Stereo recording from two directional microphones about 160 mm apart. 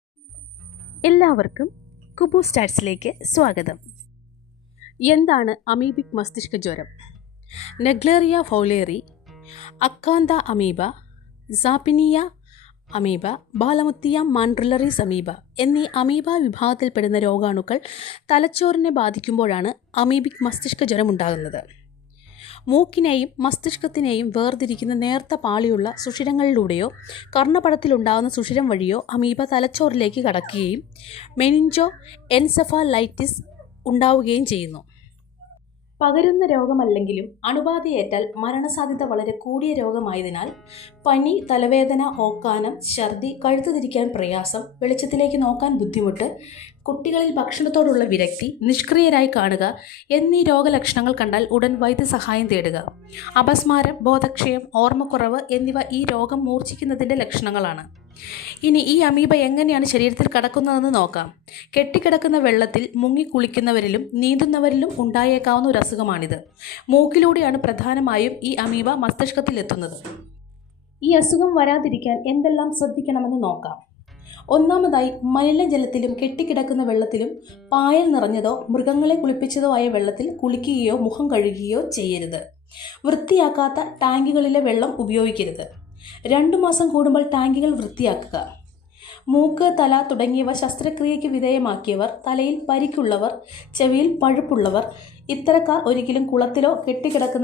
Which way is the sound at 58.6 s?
75° left (ahead or behind).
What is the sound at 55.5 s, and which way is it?
A woman's voice, 65° left (ahead or behind).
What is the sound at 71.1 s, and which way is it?
A woman's voice, 40° left (ahead or behind).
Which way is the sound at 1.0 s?
55° left (ahead or behind).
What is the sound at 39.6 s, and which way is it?
A woman's voice, 40° left (ahead or behind).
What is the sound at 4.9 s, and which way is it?
A woman's voice, 50° left (ahead or behind).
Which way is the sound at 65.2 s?
75° left (ahead or behind).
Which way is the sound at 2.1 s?
40° left (ahead or behind).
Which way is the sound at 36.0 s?
50° left (ahead or behind).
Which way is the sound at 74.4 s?
25° left (ahead or behind).